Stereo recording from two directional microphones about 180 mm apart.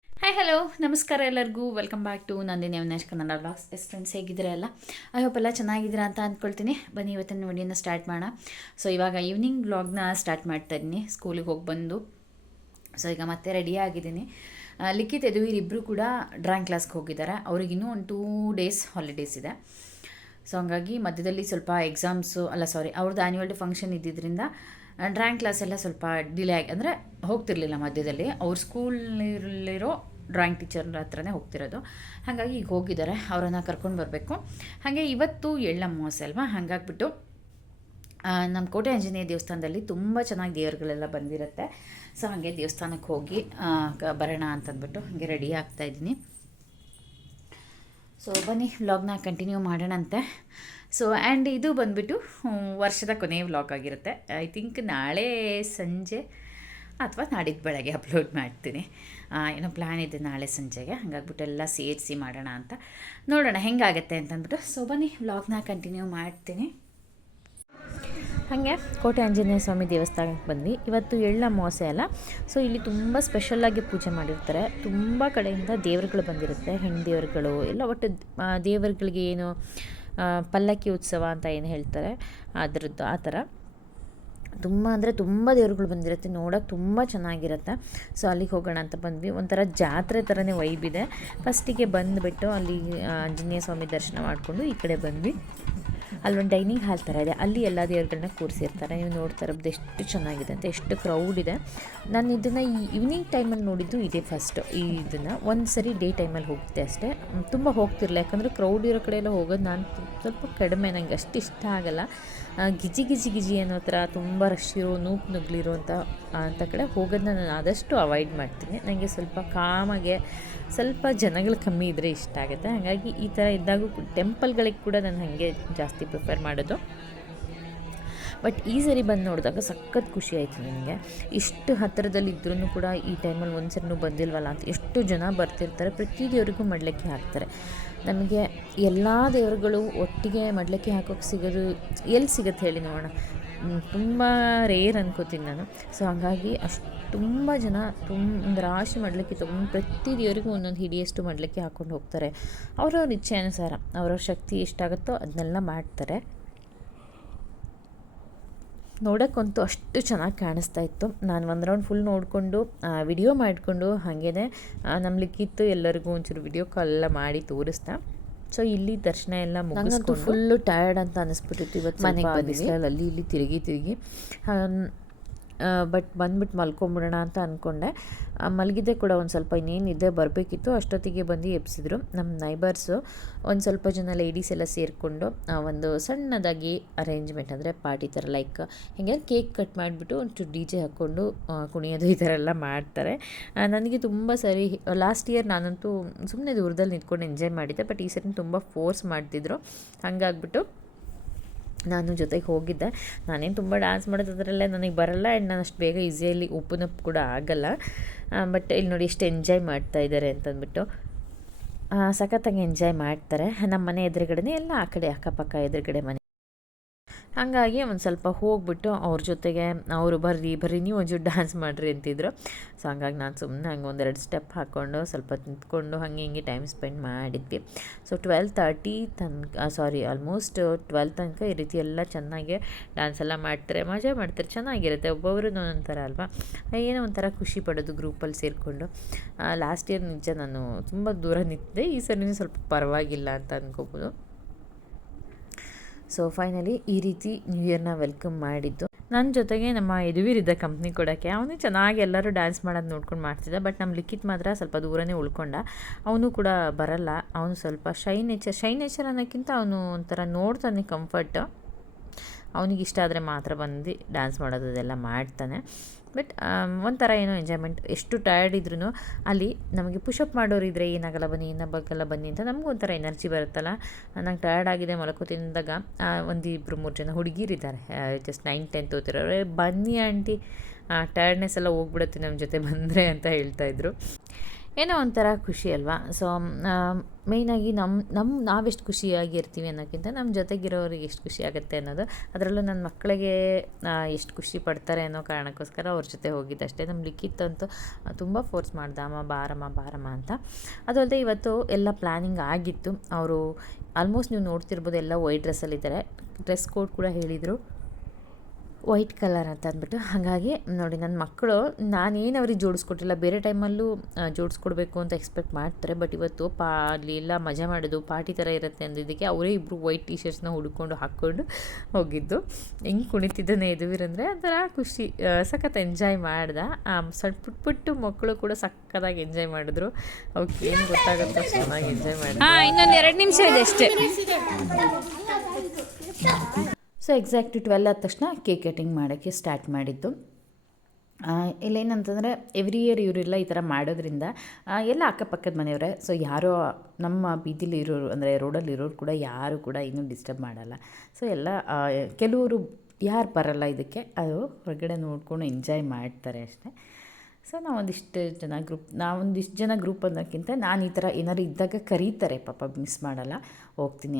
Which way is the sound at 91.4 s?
10° left (ahead or behind).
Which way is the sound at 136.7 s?
15° left (ahead or behind).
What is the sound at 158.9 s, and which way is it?
Speech, 20° left (ahead or behind).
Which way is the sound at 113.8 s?
15° left (ahead or behind).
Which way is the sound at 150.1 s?
25° left (ahead or behind).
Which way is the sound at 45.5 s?
Centre (ahead or behind).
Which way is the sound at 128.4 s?
Centre (ahead or behind).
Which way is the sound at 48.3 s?
20° right (ahead or behind).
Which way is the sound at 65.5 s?
10° right (ahead or behind).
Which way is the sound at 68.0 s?
5° left (ahead or behind).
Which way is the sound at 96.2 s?
10° left (ahead or behind).